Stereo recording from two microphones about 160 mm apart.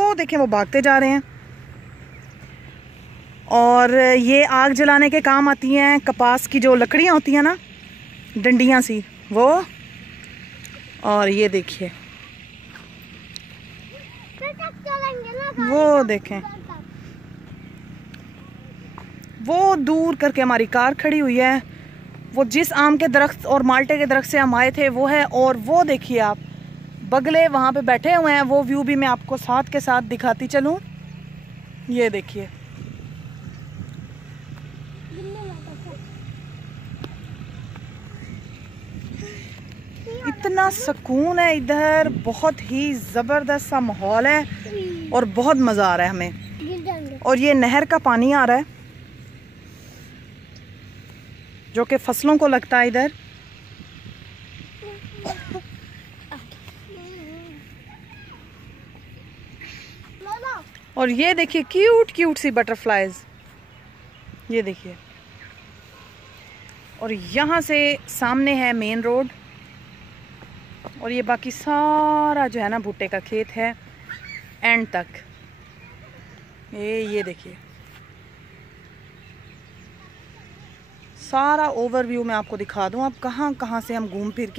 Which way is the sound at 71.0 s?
5° left (ahead or behind).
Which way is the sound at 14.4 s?
20° right (ahead or behind).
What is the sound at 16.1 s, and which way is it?
Speech, 5° left (ahead or behind).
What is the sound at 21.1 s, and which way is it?
Speech, 5° left (ahead or behind).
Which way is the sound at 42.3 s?
10° left (ahead or behind).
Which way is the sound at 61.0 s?
5° left (ahead or behind).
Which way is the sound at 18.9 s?
5° left (ahead or behind).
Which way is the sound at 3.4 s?
15° left (ahead or behind).